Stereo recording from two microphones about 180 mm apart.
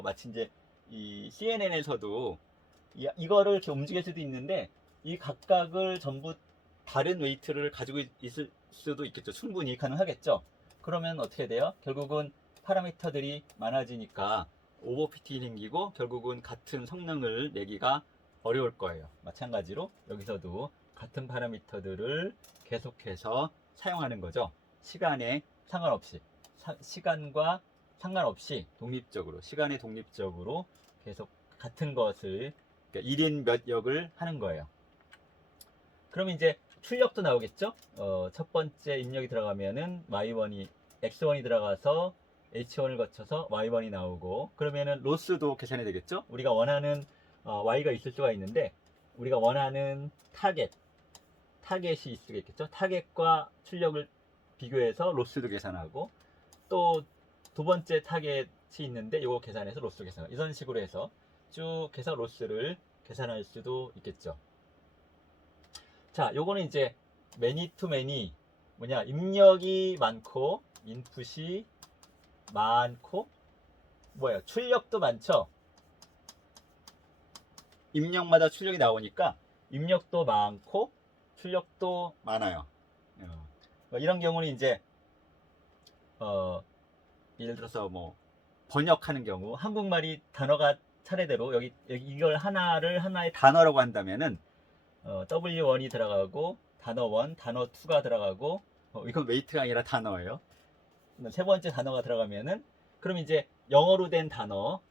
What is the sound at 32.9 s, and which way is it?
Speech, 20° right (ahead or behind).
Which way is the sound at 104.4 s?
10° left (ahead or behind).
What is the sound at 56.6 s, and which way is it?
Speech, centre (ahead or behind).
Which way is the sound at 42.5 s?
10° right (ahead or behind).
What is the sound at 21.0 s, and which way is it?
Speech, 15° right (ahead or behind).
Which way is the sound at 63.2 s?
15° right (ahead or behind).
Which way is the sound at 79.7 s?
5° right (ahead or behind).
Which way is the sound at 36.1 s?
15° right (ahead or behind).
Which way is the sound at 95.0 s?
5° right (ahead or behind).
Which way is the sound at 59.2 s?
15° right (ahead or behind).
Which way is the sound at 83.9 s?
15° right (ahead or behind).